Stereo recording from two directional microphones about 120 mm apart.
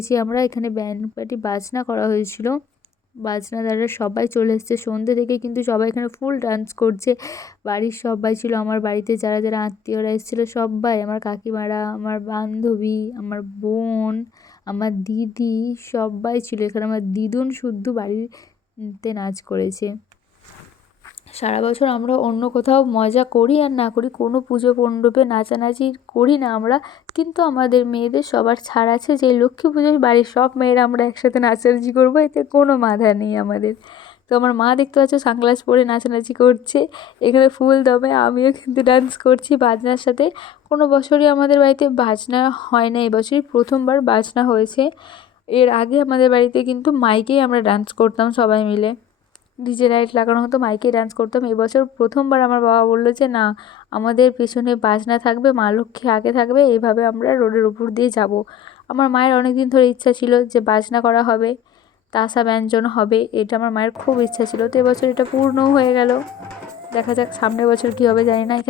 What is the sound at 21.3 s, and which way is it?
Speech, 60° left (ahead or behind).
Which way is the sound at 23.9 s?
40° left (ahead or behind).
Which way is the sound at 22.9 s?
60° left (ahead or behind).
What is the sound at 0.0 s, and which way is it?
A woman's voice, 25° left (ahead or behind).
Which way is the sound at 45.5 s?
50° left (ahead or behind).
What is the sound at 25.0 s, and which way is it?
A woman's voice, 50° left (ahead or behind).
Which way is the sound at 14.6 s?
30° left (ahead or behind).